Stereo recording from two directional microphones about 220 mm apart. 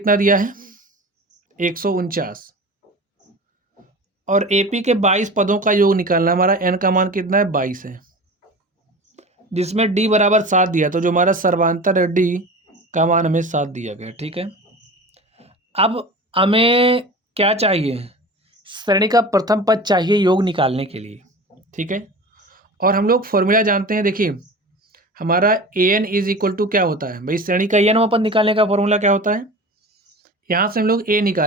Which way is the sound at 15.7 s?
25° right (ahead or behind).